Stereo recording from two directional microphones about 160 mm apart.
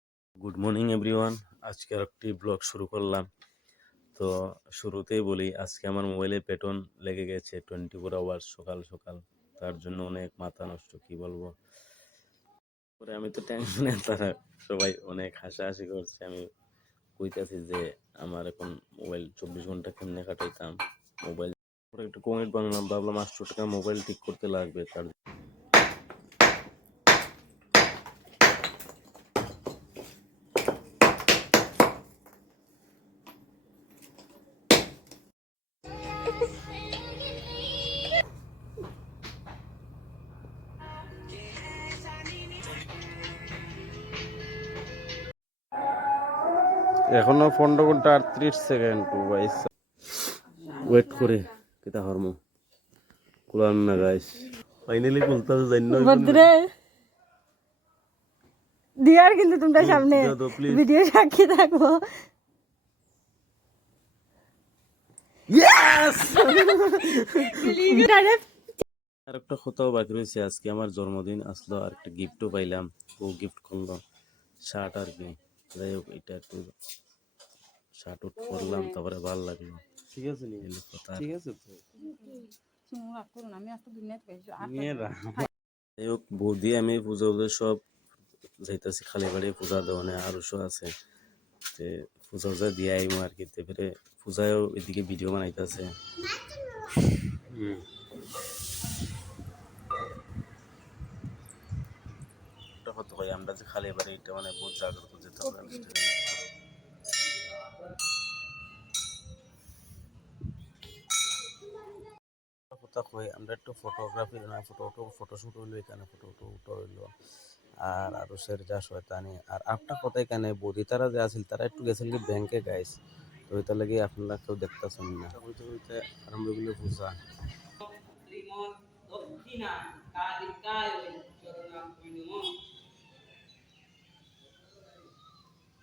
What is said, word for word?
Good morning everyone. আজকে একটি blog শুরু করলাম। তো শুরুতেই বলি, আজকে আমার মোবাইলে পেটন লেগে গেছে টোয়েন্টি ফোর আওয়ার্স সকাল সকাল। তার জন্য অনেক মাথা নষ্ট, কি বলবো। পরে আমি তো টেনশনে, তারা সবাই অনেক হাসাহাসি করছে। আমি কইতেছি যে আমার এখন মোবাইল চব্বিশ ঘন্টা কেমনে কাটাইতাম মোবাইল। পরে একটু কমেন্ট বানালাম, ভাবলাম আটশো টাকা মোবাইল ঠিক করতে লাগবে। তার এখনো পনেরো ঘন্টা আটত্রিশ সেকেন্ড ওয়েট করে কেতা হরম কুলান না গাইস। ফাইনালি কুলতাছে জানো বদরে দিয়ার, কিন্তু তোমরা সামনে ভিডিও সাক্ষী থাকবো। ইয়েস আর একটা কথাও বাকি রয়েছে। আজকে আমার জন্মদিন আসলো, আর একটা গিফটও পাইলাম। ও গিফট করলো শার্ট আর কি। যাই হোক, এটা একটু শার্ট উঠ করলাম, তারপরে ভালো লাগলো। ঠিক আছে ঠিক আছে তো যাই হোক, বৌদি আমি পূজা পূজা সব যাইতেছি খালি বাড়ি পূজা দেওয়ানে আরো আছে। পূজা পূজা দিয়ে আইমো আর কি। তারপরে পূজায়ও এদিকে ভিডিও বানাইতেছে। হম হতে হয় আমরা যে খালি বাড়ি, এটা মানে বহুত জাগ্রত যেতে হবে। কথা কই আমরা একটু ফটোগ্রাফি না ফটো ফটোশুট হইলো, এখানে ফটো উটো হইলো। আর আরো সের যা শয়তানি। আর একটা কথা, এখানে বৌদি তারা যে আছিল তারা একটু গেছিল কি ব্যাংকে গাইস। তো ওইটা লাগি আপনারা কেউ দেখতেছেন না। হইতে হইতে আরম্ভ হইলো পূজা।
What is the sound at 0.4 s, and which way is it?
Speech, 25° left (ahead or behind).